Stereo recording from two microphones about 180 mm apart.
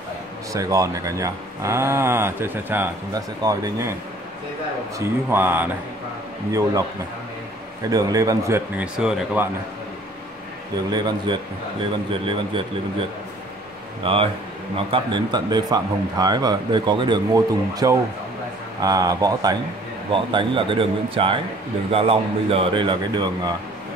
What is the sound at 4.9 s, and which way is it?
Speech, 10° right (ahead or behind).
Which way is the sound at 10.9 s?
25° right (ahead or behind).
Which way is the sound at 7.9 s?
20° right (ahead or behind).